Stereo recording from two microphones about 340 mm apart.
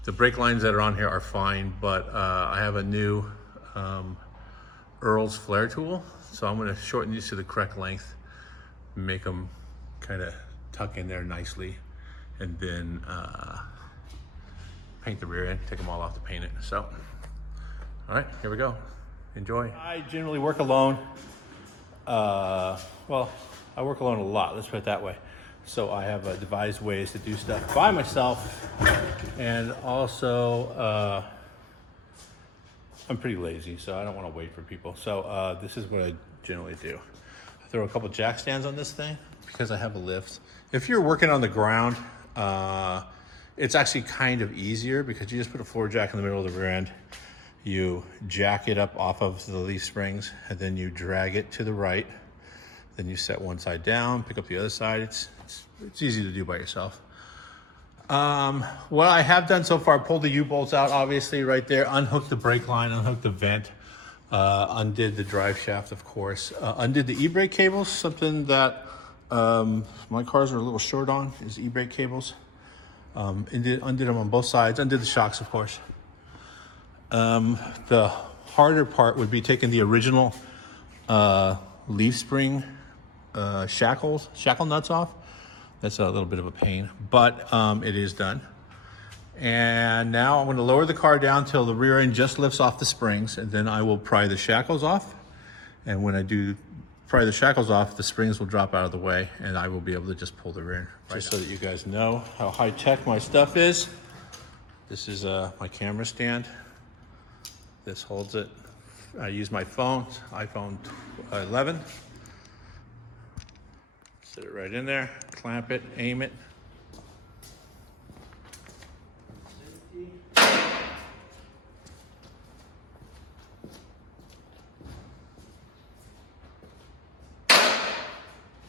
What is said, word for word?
The brake lines that are on here are fine, but uh, I have a new um, Earl's flare tool. So I'm gonna shorten these to the correct length, make them kind of tuck in there nicely, and then uh, paint the rear end, take them all off to paint it. So, all right, here we go. Enjoy. I generally work alone. Uh, well, I work alone a lot, let's put it that way. So I have uh, devised ways to do stuff by myself, and also uh, I'm pretty lazy, so I don't want to wait for people. So uh, this is what I generally do. I throw a couple jack stands on this thing because I have a lift. If you're working on the ground, uh, it's actually kind of easier because you just put a floor jack in the middle of the rear end. You jack it up off of the leaf springs, and then you drag it to the right. Then you set one side down, pick up the other side. It's it's, it's easy to do by yourself. Um, what I have done so far, pulled the U-bolts out, obviously, right there, unhooked the brake line, unhooked the vent, uh, undid the drive shaft, of course, uh, undid the e-brake cables, something that um, my cars are a little short on, is e-brake cables. Um, undid, undid them on both sides, undid the shocks, of course. Um, the harder part would be taking the original uh, leaf spring uh, shackles, shackle nuts off. That's a little bit of a pain, but um, it is done. And now I'm going to lower the car down till the rear end just lifts off the springs, and then I will pry the shackles off. And when I do pry the shackles off, the springs will drop out of the way, and I will be able to just pull the rear end. Right just now. So that you guys know how high tech my stuff is. This is uh, my camera stand. This holds it. I use my phone, iPhone eleven. Sit it right in there, clamp it, aim it.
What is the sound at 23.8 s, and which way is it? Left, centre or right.
A man's voice, centre.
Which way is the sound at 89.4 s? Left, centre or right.
Centre.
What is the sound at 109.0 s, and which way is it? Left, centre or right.
A man's voice, centre.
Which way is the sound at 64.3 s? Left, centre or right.
Centre.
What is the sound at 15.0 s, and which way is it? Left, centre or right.
Speech, centre.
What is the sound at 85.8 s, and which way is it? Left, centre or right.
Speech, centre.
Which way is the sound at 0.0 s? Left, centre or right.
Centre.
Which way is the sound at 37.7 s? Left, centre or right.
Centre.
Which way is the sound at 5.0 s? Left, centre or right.
Centre.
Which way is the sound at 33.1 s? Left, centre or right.
Centre.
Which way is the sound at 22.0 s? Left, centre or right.
Centre.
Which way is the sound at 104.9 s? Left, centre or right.
Centre.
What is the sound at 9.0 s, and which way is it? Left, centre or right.
Speech, centre.